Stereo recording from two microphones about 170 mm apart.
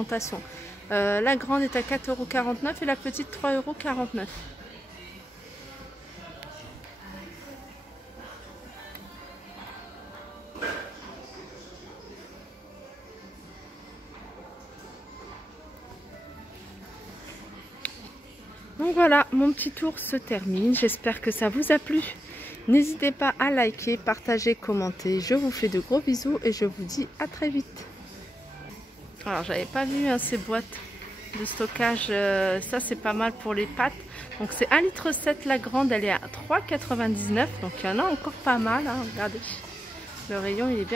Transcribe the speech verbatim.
Euh, la grande est à quatre euros quarante-neuf et la petite trois euros quarante-neuf. Donc voilà, mon petit tour se termine. J'espère que ça vous a plu. N'hésitez pas à liker, partager, commenter. Je vous fais de gros bisous et je vous dis à très vite. Alors, j'avais pas vu hein, ces boîtes de stockage. Euh, ça, c'est pas mal pour les pâtes. Donc, c'est un litre sept la grande. Elle est à trois euros quatre-vingt-dix-neuf. Donc, il y en a encore pas mal. Hein. Regardez, le rayon, il est bien.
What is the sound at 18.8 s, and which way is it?
Speech, 10° left (ahead or behind).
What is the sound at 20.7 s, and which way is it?
A woman's voice, 10° left (ahead or behind).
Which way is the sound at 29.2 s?
5° left (ahead or behind).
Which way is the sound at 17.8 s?
10° left (ahead or behind).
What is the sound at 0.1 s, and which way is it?
Speech, 15° left (ahead or behind).